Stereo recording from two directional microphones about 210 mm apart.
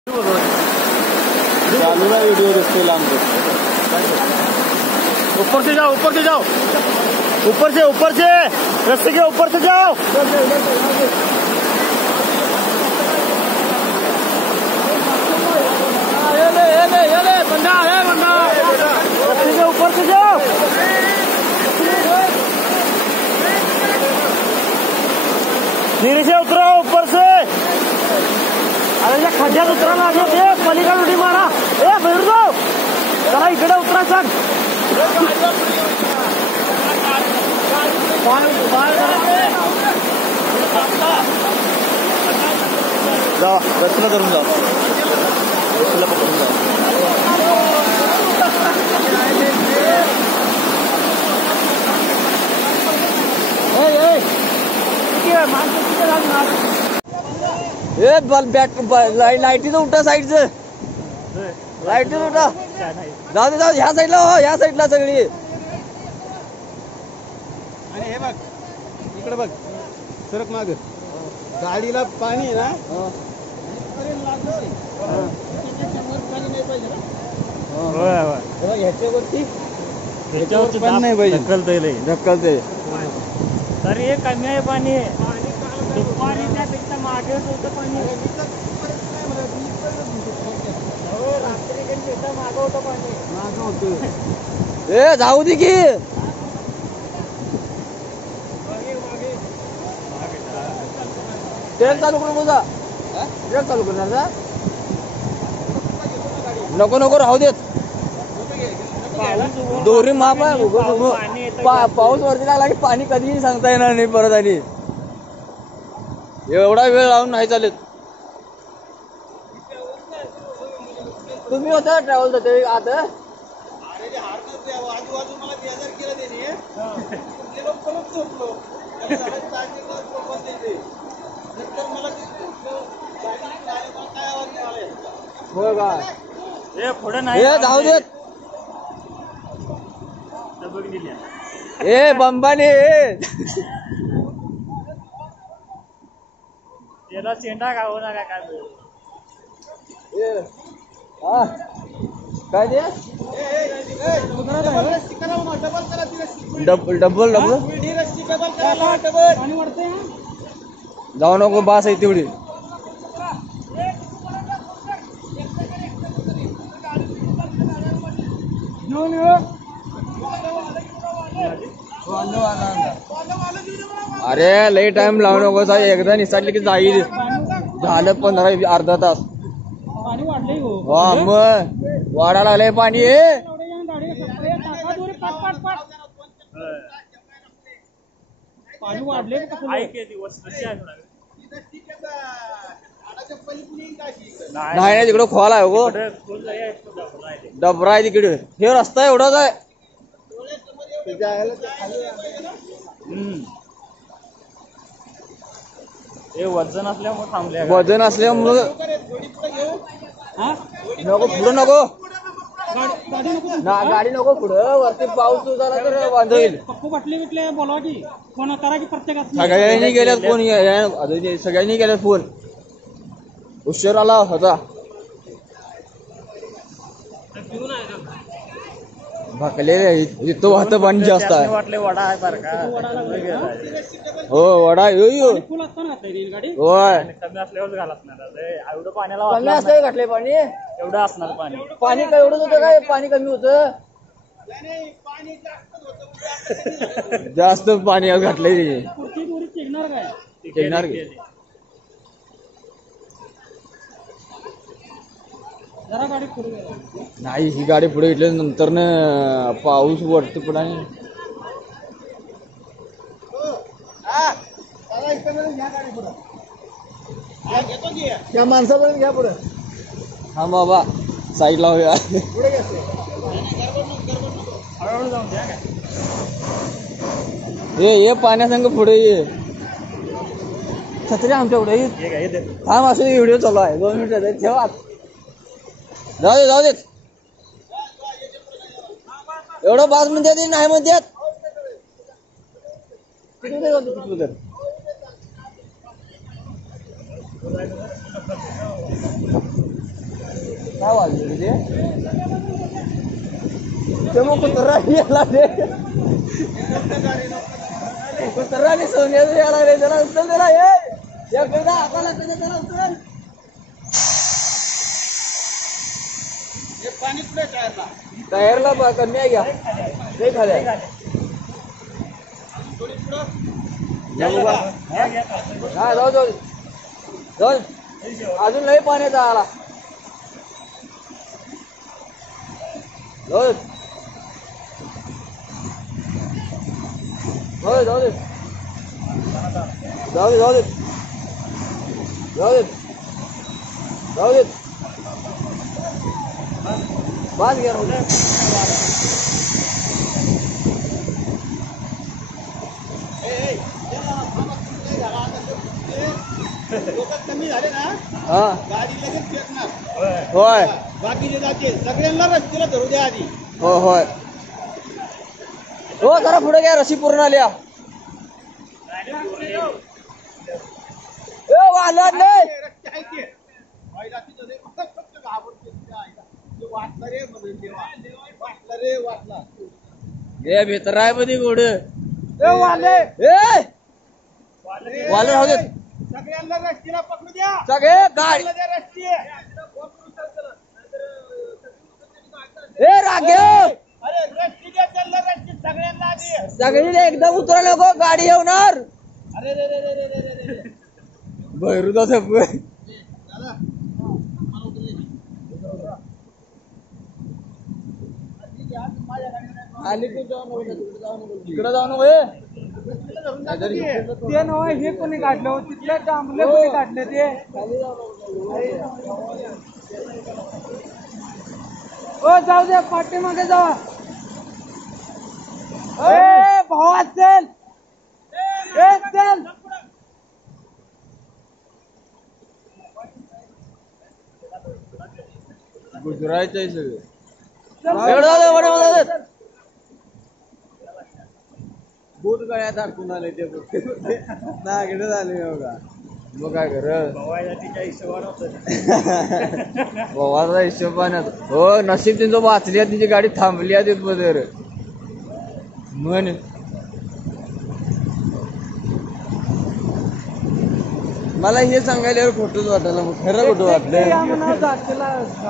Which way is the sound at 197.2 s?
10° right (ahead or behind).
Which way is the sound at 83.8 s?
Centre (ahead or behind).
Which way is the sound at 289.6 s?
25° right (ahead or behind).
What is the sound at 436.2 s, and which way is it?
A man's voice, 5° right (ahead or behind).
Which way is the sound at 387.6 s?
10° left (ahead or behind).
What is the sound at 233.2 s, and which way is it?
A man's voice, 15° right (ahead or behind).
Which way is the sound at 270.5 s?
25° right (ahead or behind).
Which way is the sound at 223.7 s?
15° right (ahead or behind).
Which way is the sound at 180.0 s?
30° right (ahead or behind).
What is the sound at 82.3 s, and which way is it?
Speech, 15° left (ahead or behind).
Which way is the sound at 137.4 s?
20° left (ahead or behind).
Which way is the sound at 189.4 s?
10° right (ahead or behind).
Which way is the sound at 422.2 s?
Centre (ahead or behind).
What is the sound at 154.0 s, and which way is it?
Speech, 15° right (ahead or behind).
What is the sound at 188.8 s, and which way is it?
A man's voice, 35° right (ahead or behind).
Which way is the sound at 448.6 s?
5° left (ahead or behind).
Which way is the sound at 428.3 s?
10° right (ahead or behind).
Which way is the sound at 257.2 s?
10° right (ahead or behind).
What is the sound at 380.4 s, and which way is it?
A man's voice, centre (ahead or behind).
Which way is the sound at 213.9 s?
5° right (ahead or behind).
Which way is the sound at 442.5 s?
Centre (ahead or behind).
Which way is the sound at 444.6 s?
5° right (ahead or behind).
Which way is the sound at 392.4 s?
Centre (ahead or behind).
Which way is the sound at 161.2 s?
10° right (ahead or behind).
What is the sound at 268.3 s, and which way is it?
A man's voice, 50° right (ahead or behind).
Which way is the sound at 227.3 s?
Centre (ahead or behind).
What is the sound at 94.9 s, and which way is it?
Speech, 5° right (ahead or behind).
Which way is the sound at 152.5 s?
15° left (ahead or behind).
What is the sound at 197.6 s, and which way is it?
A man's voice, centre (ahead or behind).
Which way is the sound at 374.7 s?
15° right (ahead or behind).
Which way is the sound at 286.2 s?
25° right (ahead or behind).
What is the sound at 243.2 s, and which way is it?
A man's voice, 15° right (ahead or behind).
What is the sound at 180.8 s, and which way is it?
A man's voice, 10° right (ahead or behind).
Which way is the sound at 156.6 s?
5° right (ahead or behind).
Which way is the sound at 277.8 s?
20° right (ahead or behind).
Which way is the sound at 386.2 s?
10° right (ahead or behind).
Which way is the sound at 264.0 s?
10° right (ahead or behind).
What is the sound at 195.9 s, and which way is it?
A man's voice, 10° right (ahead or behind).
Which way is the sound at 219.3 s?
5° right (ahead or behind).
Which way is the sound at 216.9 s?
30° right (ahead or behind).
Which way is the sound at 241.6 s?
5° left (ahead or behind).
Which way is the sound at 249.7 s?
30° right (ahead or behind).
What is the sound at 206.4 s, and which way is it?
A man's voice, 10° right (ahead or behind).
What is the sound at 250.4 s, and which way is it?
A man's voice, 5° right (ahead or behind).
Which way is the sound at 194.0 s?
10° right (ahead or behind).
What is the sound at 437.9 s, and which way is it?
A man's voice, centre (ahead or behind).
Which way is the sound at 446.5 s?
10° right (ahead or behind).